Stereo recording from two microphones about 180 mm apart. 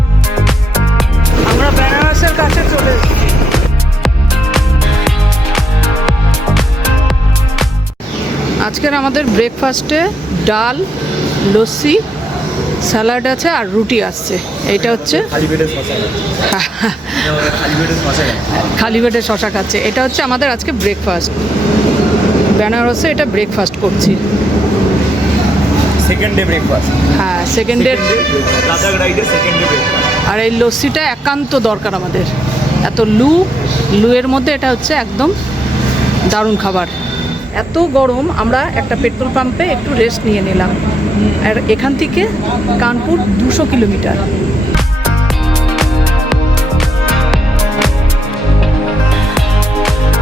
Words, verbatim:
আমরা বেনারসের কাছে চলে এসেছি। আজকের আমাদের ব্রেকফাস্টে ডাল, লস্যি, স্যালাড আছে আর রুটি আসছে। এইটা হচ্ছে খালি পেটে শশা খাচ্ছে। এটা হচ্ছে আমাদের আজকে ব্রেকফাস্ট। বেনারসে এটা ব্রেকফাস্ট করছি, সেকেন্ড ডে ব্রেকফাস্ট। হ্যাঁ, সেকেন্ড ডে লাদাখ রাইডে সেকেন্ড ডে ব্রেকফাস্ট। আর এই লস্যিটা একান্ত দরকার আমাদের। এত লু লুয়ের মধ্যে এটা হচ্ছে একদম দারুণ খাবার। এত গরম, আমরা একটা পেট্রোল পাম্পে একটু রেস্ট নিয়ে নিলাম। আর এখান থেকে কানপুর দুশো কিলোমিটার।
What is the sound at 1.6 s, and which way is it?
Music, 15° right (ahead or behind).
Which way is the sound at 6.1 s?
Centre (ahead or behind).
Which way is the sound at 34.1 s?
Centre (ahead or behind).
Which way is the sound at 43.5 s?
5° right (ahead or behind).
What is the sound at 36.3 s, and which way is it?
Speech, centre (ahead or behind).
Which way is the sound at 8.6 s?
Centre (ahead or behind).